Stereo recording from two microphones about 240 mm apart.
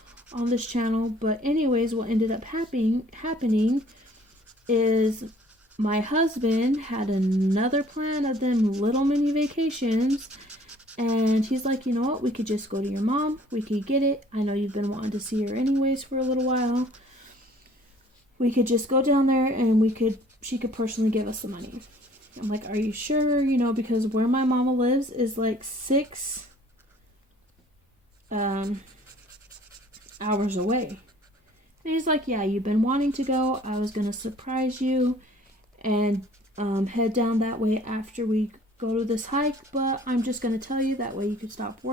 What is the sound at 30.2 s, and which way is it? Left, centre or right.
Speech, right.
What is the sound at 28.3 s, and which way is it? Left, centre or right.
Speech, right.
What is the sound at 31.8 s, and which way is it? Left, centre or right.
Speech, right.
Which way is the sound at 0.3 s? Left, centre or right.
Right.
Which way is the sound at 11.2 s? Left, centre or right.
Right.